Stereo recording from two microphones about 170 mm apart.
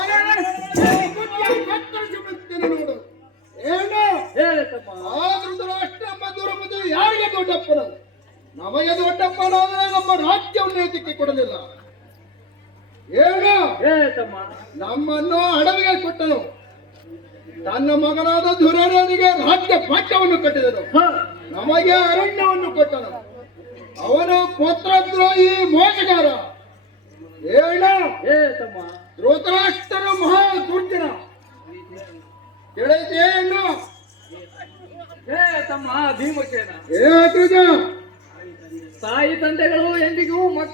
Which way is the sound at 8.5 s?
35° left (ahead or behind).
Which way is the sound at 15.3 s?
30° left (ahead or behind).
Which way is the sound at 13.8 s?
25° left (ahead or behind).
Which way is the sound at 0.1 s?
35° left (ahead or behind).